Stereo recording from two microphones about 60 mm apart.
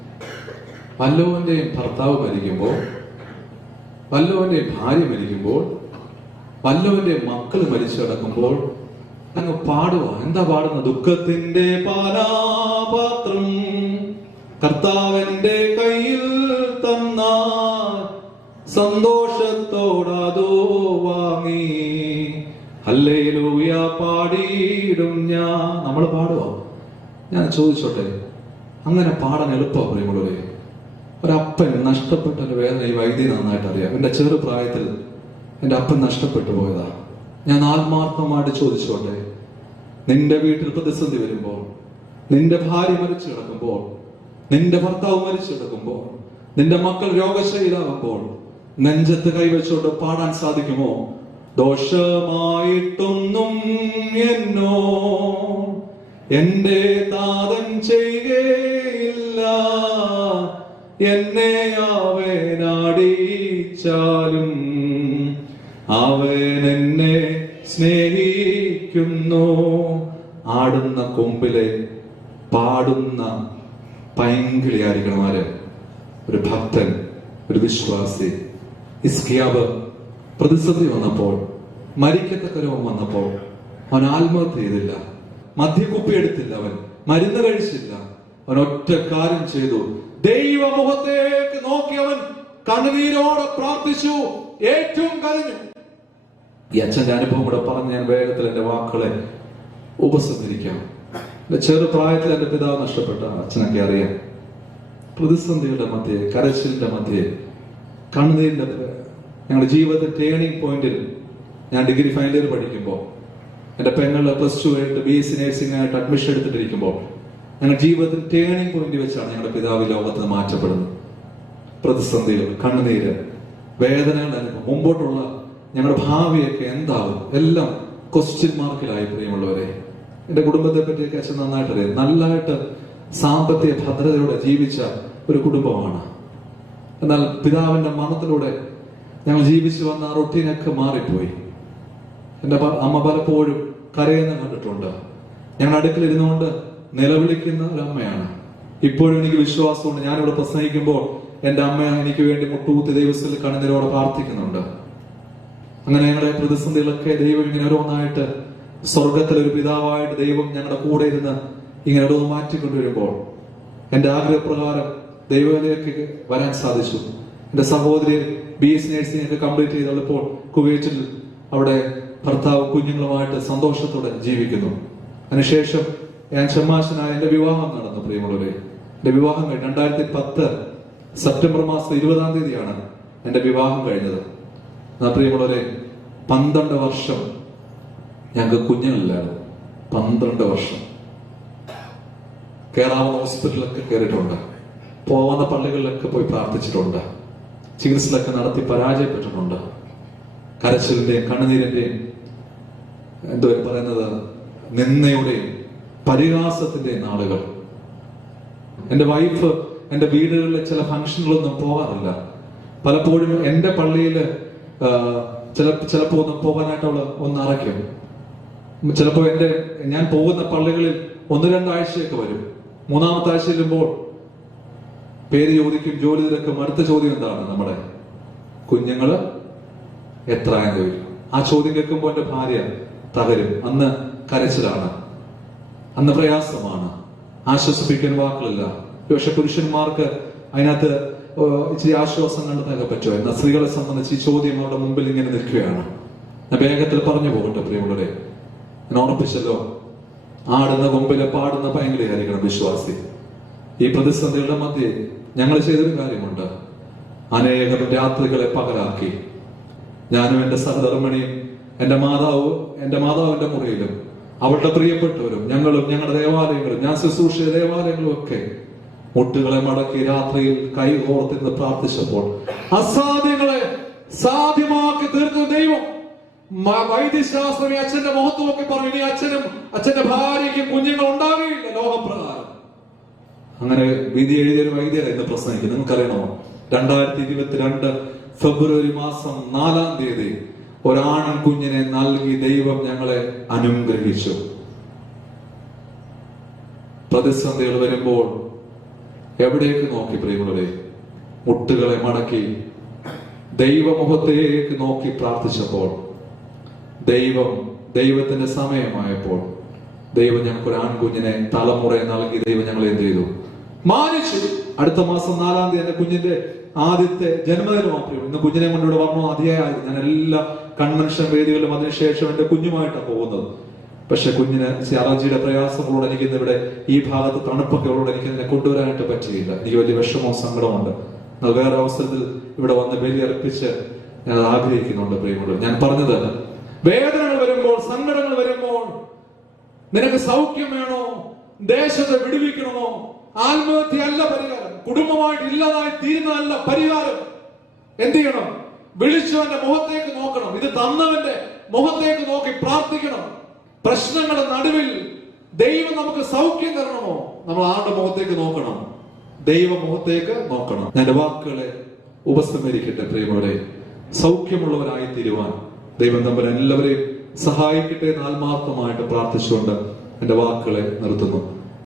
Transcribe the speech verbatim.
പല്ലവന്റെ ഭർത്താവ് മരിക്കുമ്പോൾ, പല്ലവന്റെ ഭാര്യ മരിക്കുമ്പോൾ, പല്ലവന്റെ മക്കൾ മരിച്ചു കിടക്കുമ്പോൾ അങ്ങ് പാടുക. എന്താ പാടുന്ന? ദുഃഖത്തിന്റെ പാനാപാത്രം കർത്താവിന്റെ കയ്യിൽ തന്നാൽ സന്തോഷത്തോടതോ വാങ്ങി ഹല്ലേലൂയ പാടിയിടും ഞാൻ. നമ്മൾ പാടുക. ഞാൻ ചോദിച്ചോട്ടെ, അങ്ങനെ പാടാൻ എളുപ്പമാണ് പ്രിയമുള്ളവരെ? ഒരപ്പൻ നഷ്ടപ്പെട്ട വേദന ഈ വൈദ്യ നന്നായിട്ട് അറിയാം. എൻ്റെ ചെറുപ്രായത്തിൽ എൻ്റെ അപ്പൻ നഷ്ടപ്പെട്ടു പോയതാ. ഞാൻ ആത്മാർത്ഥമായിട്ട് ചോദിച്ചോട്ടെ, നിന്റെ വീട്ടിൽ പ്രതിസന്ധി വരുമ്പോൾ, നിന്റെ ഭാര്യ മരിച്ചു കിടക്കുമ്പോൾ, നിന്റെ ഭർത്താവ് മരിച്ചു കിടക്കുമ്പോൾ, നിന്റെ മക്കൾ രോഗശൈലാകുമ്പോൾ നെഞ്ചത്ത് കൈവച്ചുകൊണ്ട് പാടാൻ സാധിക്കുമോ? ദോഷമായിട്ടൊന്നും എന്നോ എന്റെ താതൻ ചെയ്യുകയില്ല, എന്നെ അവനടിച്ചാലും അവൻ എന്നെ സ്നേഹിക്കുന്നു. ആടുന്ന കൊമ്പിലെ പാടുന്ന പൈങ്കിളിയായിരിക്കണം ആര്? ഒരു ഭക്തൻ, ഒരു വിശ്വാസി. ഹിസ്കിയാവ് പ്രതിസന്ധി വന്നപ്പോൾ, മരിക്കത്തക്ക രോഗം വന്നപ്പോൾ അവൻ ആത്മഹത്യ ചെയ്തില്ല, മദ്യക്കുപ്പി എടുത്തില്ല, അവൻ മരുന്ന് കഴിച്ചില്ല. അവൻ ഒറ്റ കാര്യം ചെയ്തു, ദൈവമുഖത്തേക്ക് നോക്കി അവൻ കണ്ണുനീരോടെ പ്രാർത്ഥിച്ചു, ഏറ്റവും കരഞ്ഞു. ഈ അച്ഛന്റെ അനുഭവം കൂടെ പറഞ്ഞ് ഞാൻ വേഗത്തിൽ എന്റെ വാക്കുകളെ ഉപസംഹരിക്കാം. ചെറുപ്രായത്തിൽ എന്റെ പിതാവ് നഷ്ടപ്പെട്ട അച്ഛനൊക്കെ അറിയാം. പ്രതിസന്ധികളുടെ മധ്യേ, കരച്ചിലിന്റെ മധ്യേ, കണ്ണുനീരിന്റെ ഞങ്ങളുടെ ജീവിതത്തിൽ ടേണിംഗ് പോയിന്റിൽ ഞാൻ ഡിഗ്രി ഫൈനൽ ഇയർ പഠിക്കുമ്പോൾ, എന്റെ പെങ്ങളുടെ പ്ലസ് ടു ആയിട്ട് ബി എസ് സി നഴ്സിംഗ് ആയിട്ട് അഡ്മിഷൻ എടുത്തിട്ടിരിക്കുമ്പോൾ, ഞങ്ങളുടെ ജീവിതത്തിൽ ടേണിംഗ് പോയിന്റ് വെച്ചാണ് ഞങ്ങളുടെ പിതാവ് ലോകത്ത് മാറ്റപ്പെടുന്നത്. പ്രതിസന്ധികൾ, കണ്ണുനീര്, വേദനകളുടെ അനുഭവം, മുമ്പോട്ടുള്ള ഞങ്ങളുടെ ഭാവിയൊക്കെ എന്താകും എല്ലാം ക്വസ്റ്റ്യൻ മാർക്കിലായി. പ്രിയമുള്ളവരെ, എന്റെ കുടുംബത്തെ പറ്റിയൊക്കെ അച്ഛൻ നന്നായിട്ട് അറിയാം. നല്ലതായിട്ട് സാമ്പത്തിക ഭദ്രതയോടെ ജീവിച്ച ഒരു കുടുംബമാണ്. എന്നാൽ പിതാവിന്റെ മരണത്തിലൂടെ ഞങ്ങൾ ജീവിച്ചു വന്ന ആ റൊട്ടീനൊക്കെ മാറിപ്പോയി. എന്റെ അമ്മ പലപ്പോഴും കരയുന്ന കണ്ടിട്ടുണ്ട്. ഞങ്ങൾ അടുക്കലിരുന്നുകൊണ്ട് നിലവിളിക്കുന്ന ഒരു അമ്മയാണ്. ഇപ്പോഴും എനിക്ക് വിശ്വാസമുണ്ട്, ഞാനിവിടെ പ്രസംഗിക്കുമ്പോൾ എന്റെ അമ്മ എനിക്ക് വേണ്ടി മുട്ടുകുത്തി ദൈവത്തിൽ കണ്ണുനീരോടെ പ്രാർത്ഥിക്കുന്നുണ്ട്. അങ്ങനെ ഞങ്ങളുടെ പ്രതിസന്ധികളൊക്കെ ദൈവം ഇങ്ങനെ ഓരോന്നായിട്ട്, സ്വർഗത്തിലൊരു പിതാവായിട്ട് ദൈവം ഞങ്ങളുടെ കൂടെ ഇരുന്ന് ഇങ്ങനെ ഓരോന്ന് മാറ്റിക്കൊണ്ടുവരുമ്പോൾ എന്റെ ആഗ്രഹപ്രകാരം ദൈവത്തിലേക്ക് വരാൻ സാധിച്ചു. എന്റെ സഹോദരി ബി എസ് നഴ്സിംഗ് ഒക്കെ കംപ്ലീറ്റ് ചെയ്തപ്പോൾ കുവൈറ്റിൽ അവിടെ ഭർത്താവ് കുഞ്ഞുങ്ങളുമായിട്ട് സന്തോഷത്തോടെ ജീവിക്കുന്നു. അതിനുശേഷം ഞാൻ ഷമ്മാശനായ എന്റെ വിവാഹം നടന്നു. പ്രിയമുള്ളവരെ, എന്റെ വിവാഹം കഴിഞ്ഞു രണ്ടായിരത്തി പത്ത് സെപ്റ്റംബർ മാസം ഇരുപതാം തീയതിയാണ് എന്റെ വിവാഹം കഴിഞ്ഞത്. പ്രിയമുള്ളവരെ, പന്ത്രണ്ട് വർഷം ഞങ്ങൾക്ക് കുഞ്ഞുങ്ങളില്ലായിരുന്നു. പന്ത്രണ്ട് വർഷം കയറാവുന്ന ഹോസ്പിറ്റലിലൊക്കെ കയറിയിട്ടുണ്ട്, പോവുന്ന പള്ളികളിലൊക്കെ പോയി പ്രാർത്ഥിച്ചിട്ടുണ്ട്, ചികിത്സകളൊക്കെ നടത്തി പരാജയപ്പെട്ടിട്ടുണ്ട്. കരച്ചിലിന്റെയും കണ്ണുനീരിന്റെയും എന്തോ പറയുന്നത് നിന്ദയുടെയും പരിഹാസത്തിന്റെയും നാളുകൾ. എന്റെ വൈഫ് എന്റെ വീടുകളിലെ ചില ഫംഗ്ഷനുകളൊന്നും പോകാറില്ല. പലപ്പോഴും എന്റെ പള്ളിയില് ചില ചിലപ്പോ ഒന്ന് പോകാനായിട്ട് അവള് ഒന്ന് അറയ്ക്കും. ചിലപ്പോ എന്റെ ഞാൻ പോകുന്ന പള്ളികളിൽ ഒന്ന് രണ്ടാഴ്ചയൊക്കെ വരും. മൂന്നാമത്തെ ആഴ്ച ചെല്ലുമ്പോൾ പേര് ചോദിക്കും, ജോലി തിരക്കും. അടുത്ത ചോദ്യം എന്താണ്? നമ്മുടെ കുഞ്ഞുങ്ങള് എത്രയെന്ന് ചോദിക്കും. ആ ചോദ്യം കേൾക്കുമ്പോൾ എന്റെ ഭാര്യ തകരും. അന്ന് കരച്ചിലാണ്, അന്ന് പ്രയാസമാണ്, ആശ്വസിപ്പിക്കാൻ വാക്കുകളില്ല. പക്ഷെ പുരുഷന്മാർക്ക് അതിനകത്ത് ഇച്ചിരി ആശ്വാസം കണ്ടെത്താൻ പറ്റുമോ? എന്നാൽ സ്ത്രീകളെ സംബന്ധിച്ച് ഈ ചോദ്യം അവരുടെ മുമ്പിൽ ഇങ്ങനെ നിൽക്കുകയാണ്. ഞാൻ വേഗത്തിൽ പറഞ്ഞു പോകട്ടെ പ്രിയമുള്ളവരെ. ഞാൻ ഓർപ്പിച്ചല്ലോ, ആടുന്ന കൊമ്പിലെ പാടുന്ന ഭയങ്കരയായിരിക്കണം വിശ്വാസി. ഈ പ്രതിസന്ധികളുടെ മധ്യേ ഞങ്ങൾ ചെയ്തൊരു കാര്യമുണ്ട്. അനേകം രാത്രികളെ പകലാക്കി ഞാനും എന്റെ സഹധർമ്മിണിയും എന്റെ മാതാവ് എന്റെ മാതാവിന്റെ മുറിയിലും അവരുടെ പ്രിയപ്പെട്ടവരും ഞങ്ങളും ഞങ്ങളുടെ ദേവാലയങ്ങളും ഞാൻ ശുശ്രൂഷ ദേവാലയങ്ങളും ഒക്കെ മുട്ടുകളെ മടക്കി രാത്രിയിൽ കൈകോർത്തിരുന്ന് പ്രാർത്ഥിച്ചപ്പോൾ അസാധ്യങ്ങളെ സാധ്യമാക്കി തീർക്കുന്ന ദൈവം. വൈദ്യശാസ്ത്രം അച്ഛന്റെ മഹത്വമൊക്കെ പറഞ്ഞു. ഇനി അച്ഛനും അച്ഛന്റെ ഭാര്യയ്ക്കും കുഞ്ഞുങ്ങൾ ഉണ്ടാകുകയില്ല ലോകപ്രകാരം. അങ്ങനെ വിധി എഴുതിയൊരു വൈദ്യരെ ഇന്ന് പ്രസംഗിക്കും. നിങ്ങൾക്കറിയണോ, രണ്ടായിരത്തി ഇരുപത്തിരണ്ട് ഫെബ്രുവരി മാസം നാലാം തീയതി ഒരാണൻ കുഞ്ഞിനെ നൽകി ദൈവം ഞങ്ങളെ അനുഗ്രഹിച്ചു. പ്രതിസന്ധികൾ വരുമ്പോൾ എവിടേക്ക് നോക്കി പ്രിയമുള്ളവരെ? മുട്ടുകളെ മടക്കി ദൈവമുഖത്തേക്ക് നോക്കി പ്രാർത്ഥിച്ചപ്പോൾ ദൈവം ദൈവത്തിന്റെ സമയമായപ്പോൾ ദൈവം ഞങ്ങൾക്ക് ഒരു ആൺകുഞ്ഞിനെ തലമുറയെ നൽകി ദൈവം ഞങ്ങളെ എന്ത് ചെയ്തു? മാനിച്ചു. അടുത്ത മാസം നാലാം തീയതി എന്റെ കുഞ്ഞിന്റെ ആദ്യത്തെ ജന്മദിനം മാത്രമേ. ഇന്ന് കുഞ്ഞിനെ കൊണ്ട് ഇവിടെ വരണോ അതിയായത്. ഞാൻ എല്ലാ കൺവെൻഷൻ വേദികളിലും അതിനുശേഷം എന്റെ കുഞ്ഞുമായിട്ടാണ് പോകുന്നത്. പക്ഷെ കുഞ്ഞിന് അലർജിയുടെ പ്രയാസങ്ങളോട് എനിക്ക് ഇന്ന് ഇവിടെ ഈ ഭാഗത്ത് തണുപ്പൊക്കെ ഉള്ളോട് എനിക്ക് ഇതിനെ കൊണ്ടുവരാനായിട്ട് പറ്റിയില്ല. എനിക്ക് വലിയ വിഷമവും സങ്കടമുണ്ട്. എന്നാൽ വേറെ അവസരത്തിൽ ഇവിടെ വന്ന് ബലിയർപ്പിച്ച് ഞാൻ ആഗ്രഹിക്കുന്നുണ്ട് പ്രിയമുള്ളവർ. ഞാൻ പറഞ്ഞത്, വേദനകൾ വരുമ്പോൾ, സങ്കടങ്ങൾ വരുമ്പോൾ, നിനക്ക് സൗഖ്യം വേണോ, ദേശത്തെ വിടുവിക്കണമോ, ആത്മഹത്യ അല്ല പരിഹാരം, കുടുംബമായിട്ട് ഇല്ലാതായി തീരുന്നതല്ല പരിഹാരം. എന്ത് ചെയ്യണം? വിളിച്ചവന്റെ മുഖത്തേക്ക് നോക്കണം. ഇത് തന്നവന്റെ മുഖത്തേക്ക് നോക്കി പ്രാർത്ഥിക്കണം. പ്രശ്നങ്ങളുടെ നടുവിൽ ദൈവം നമുക്ക് സൗഖ്യം തരണമോ? നമ്മൾ ആരുടെ മുഖത്തേക്ക് നോക്കണം? ദൈവ മുഖത്തേക്ക് നോക്കണം. ഞാൻ എന്റെ വാക്കുകളെ ഉപസംഹരിക്കട്ടെ പ്രിയമുള്ളവരെ. സൗഖ്യമുള്ളവരായി തീരുവാൻ ദൈവം തമ്പുരാൻ എല്ലാവരെയും സഹായിക്കട്ടെ എന്ന് ആത്മാർത്ഥമായിട്ട് പ്രാർത്ഥിച്ചുകൊണ്ട് എന്റെ വാക്കുകളെ നിർത്തുന്നു.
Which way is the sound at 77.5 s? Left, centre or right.
Right.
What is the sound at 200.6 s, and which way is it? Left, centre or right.
A man's voice, right.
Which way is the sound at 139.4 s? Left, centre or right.
Right.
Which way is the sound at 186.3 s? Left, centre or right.
Right.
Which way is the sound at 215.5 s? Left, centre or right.
Right.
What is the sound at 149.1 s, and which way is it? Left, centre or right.
A man's voice, right.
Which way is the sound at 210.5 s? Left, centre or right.
Right.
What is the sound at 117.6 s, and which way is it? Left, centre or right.
A man's voice, right.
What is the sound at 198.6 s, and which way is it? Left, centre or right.
A man's voice, right.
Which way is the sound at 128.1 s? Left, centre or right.
Right.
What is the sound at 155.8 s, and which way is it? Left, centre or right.
A man's voice, right.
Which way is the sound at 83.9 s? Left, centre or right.
Right.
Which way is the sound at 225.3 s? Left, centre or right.
Right.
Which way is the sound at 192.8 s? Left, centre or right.
Right.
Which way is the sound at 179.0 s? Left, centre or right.
Right.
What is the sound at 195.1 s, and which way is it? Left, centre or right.
A man's voice, right.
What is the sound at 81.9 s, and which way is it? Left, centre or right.
Mantra, right.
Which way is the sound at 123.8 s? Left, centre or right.
Right.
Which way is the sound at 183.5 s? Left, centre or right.
Right.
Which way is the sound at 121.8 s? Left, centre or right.
Right.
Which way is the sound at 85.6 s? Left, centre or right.
Right.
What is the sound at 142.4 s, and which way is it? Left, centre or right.
A man's voice, right.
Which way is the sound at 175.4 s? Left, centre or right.
Right.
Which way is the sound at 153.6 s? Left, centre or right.
Right.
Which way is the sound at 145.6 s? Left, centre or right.
Right.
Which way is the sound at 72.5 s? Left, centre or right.
Right.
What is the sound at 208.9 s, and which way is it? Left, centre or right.
A man's voice, right.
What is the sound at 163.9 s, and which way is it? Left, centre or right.
A man's voice, right.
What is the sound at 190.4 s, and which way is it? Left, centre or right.
A man's voice, right.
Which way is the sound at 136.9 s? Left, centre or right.
Right.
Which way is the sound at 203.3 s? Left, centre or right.
Right.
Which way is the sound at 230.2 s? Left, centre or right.
Right.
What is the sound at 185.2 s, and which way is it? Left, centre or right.
A man's voice, right.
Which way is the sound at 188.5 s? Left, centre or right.
Right.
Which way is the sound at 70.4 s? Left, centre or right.
Right.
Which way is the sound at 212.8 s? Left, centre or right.
Right.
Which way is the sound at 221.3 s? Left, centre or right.
Right.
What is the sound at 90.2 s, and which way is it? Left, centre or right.
Speech, right.